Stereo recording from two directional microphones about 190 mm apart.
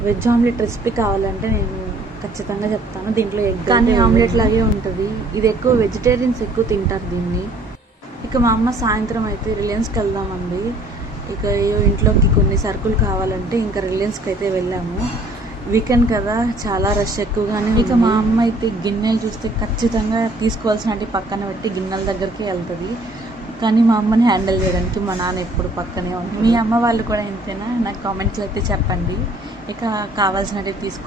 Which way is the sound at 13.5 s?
15° right (ahead or behind).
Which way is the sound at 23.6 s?
20° right (ahead or behind).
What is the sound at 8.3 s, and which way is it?
A woman's voice, 15° right (ahead or behind).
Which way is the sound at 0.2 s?
15° right (ahead or behind).